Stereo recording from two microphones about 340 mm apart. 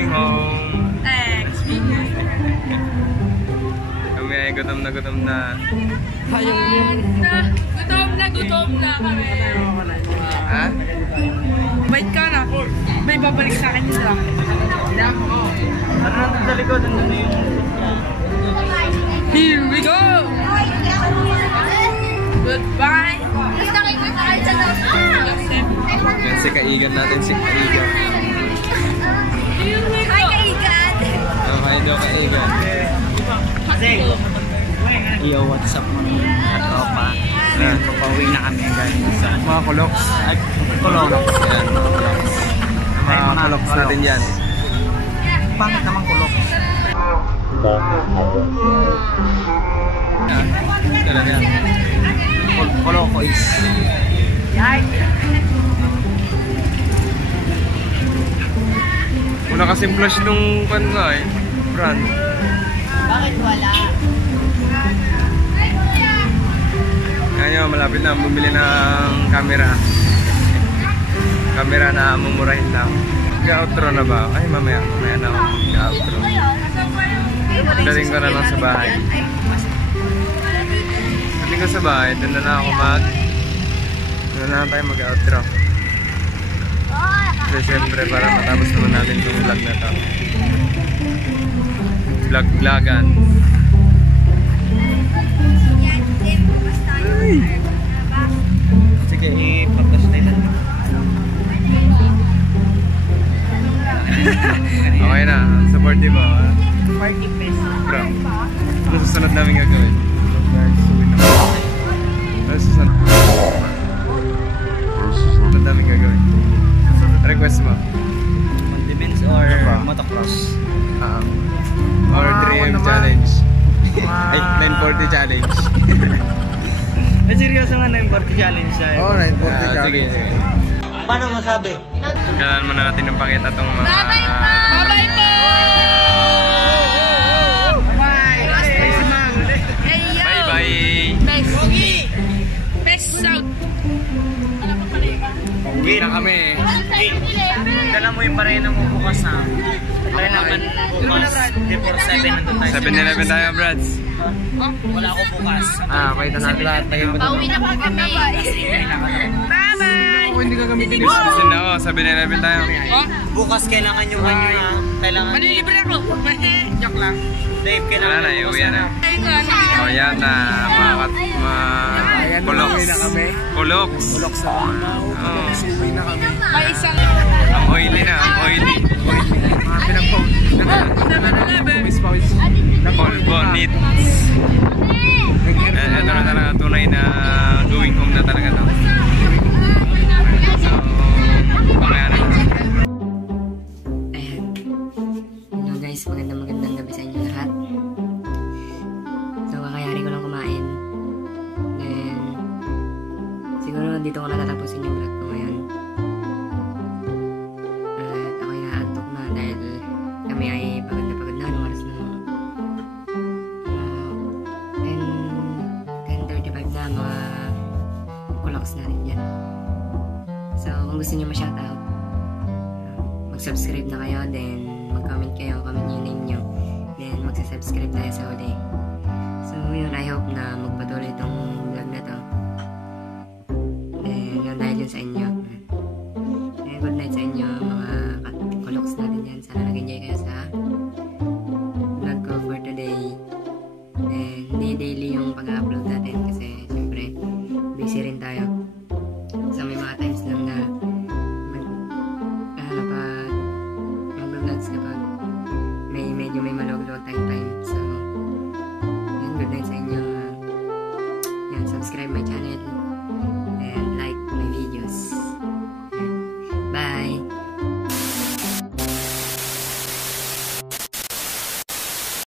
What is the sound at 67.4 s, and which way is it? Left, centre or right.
Speech, centre.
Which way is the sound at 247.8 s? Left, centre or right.
Centre.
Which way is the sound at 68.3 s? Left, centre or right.
Centre.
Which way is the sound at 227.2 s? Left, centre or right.
Centre.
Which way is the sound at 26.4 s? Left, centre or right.
Centre.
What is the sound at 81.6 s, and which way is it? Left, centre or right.
Speech, centre.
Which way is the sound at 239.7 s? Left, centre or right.
Centre.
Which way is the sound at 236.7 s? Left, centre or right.
Centre.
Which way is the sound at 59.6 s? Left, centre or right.
Centre.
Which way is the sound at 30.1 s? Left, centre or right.
Right.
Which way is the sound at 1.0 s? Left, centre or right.
Centre.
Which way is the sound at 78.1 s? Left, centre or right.
Centre.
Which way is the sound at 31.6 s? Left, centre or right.
Centre.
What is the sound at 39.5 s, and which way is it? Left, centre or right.
Speech, centre.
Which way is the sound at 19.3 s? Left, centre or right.
Left.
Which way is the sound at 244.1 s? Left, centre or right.
Centre.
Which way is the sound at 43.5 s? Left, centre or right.
Centre.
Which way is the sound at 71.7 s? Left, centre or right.
Centre.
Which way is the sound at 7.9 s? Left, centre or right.
Centre.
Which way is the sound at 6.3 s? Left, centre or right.
Centre.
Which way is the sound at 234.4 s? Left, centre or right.
Centre.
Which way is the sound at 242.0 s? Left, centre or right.
Centre.